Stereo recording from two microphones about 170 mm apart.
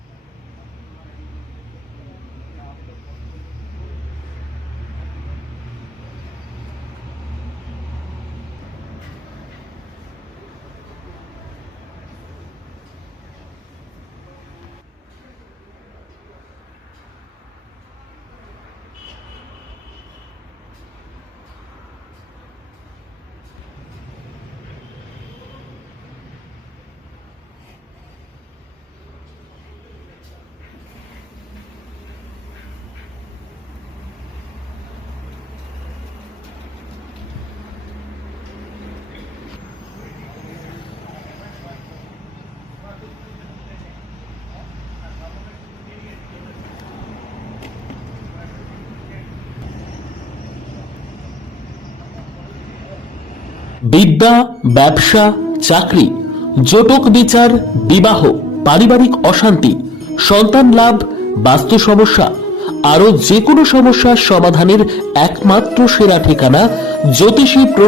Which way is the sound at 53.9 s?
30° left (ahead or behind).